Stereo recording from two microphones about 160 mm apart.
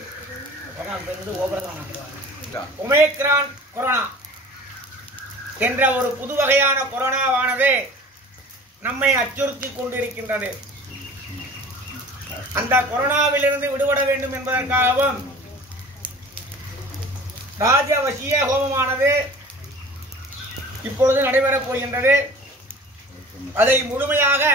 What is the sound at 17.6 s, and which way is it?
Speech, 20° right (ahead or behind).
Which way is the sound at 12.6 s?
15° right (ahead or behind).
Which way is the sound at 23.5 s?
10° right (ahead or behind).